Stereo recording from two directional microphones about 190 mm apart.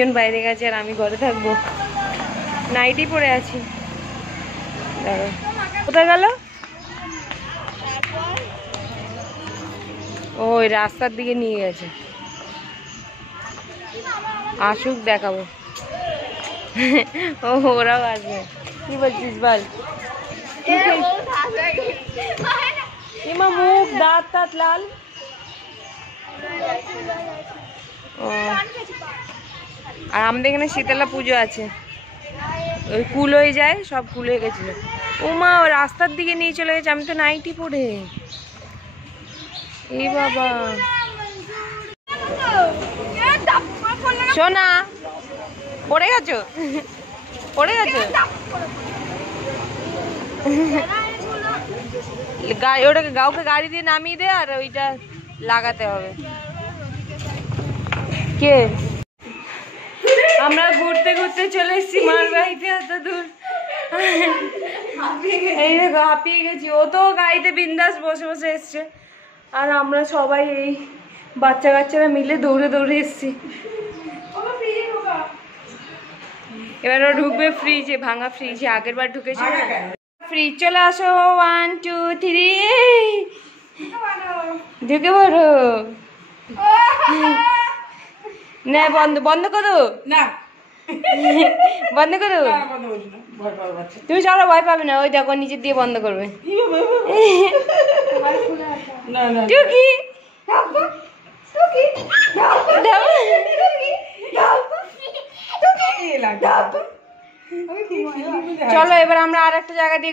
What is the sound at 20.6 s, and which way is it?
A child's voice, 10° right (ahead or behind).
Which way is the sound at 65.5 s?
10° left (ahead or behind).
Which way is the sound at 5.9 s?
5° right (ahead or behind).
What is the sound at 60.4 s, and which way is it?
A woman's voice, 5° left (ahead or behind).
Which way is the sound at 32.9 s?
Centre (ahead or behind).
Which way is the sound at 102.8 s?
Centre (ahead or behind).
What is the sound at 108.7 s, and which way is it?
A woman's voice, centre (ahead or behind).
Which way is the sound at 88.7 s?
Centre (ahead or behind).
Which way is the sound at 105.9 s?
55° right (ahead or behind).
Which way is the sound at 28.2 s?
10° left (ahead or behind).